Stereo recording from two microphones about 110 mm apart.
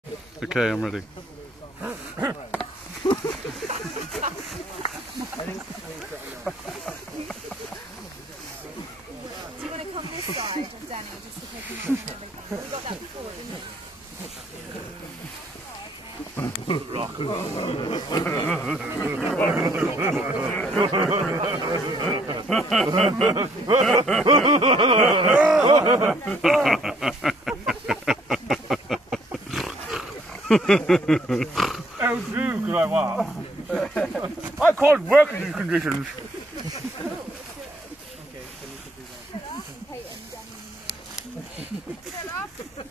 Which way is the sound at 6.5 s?
10° left (ahead or behind).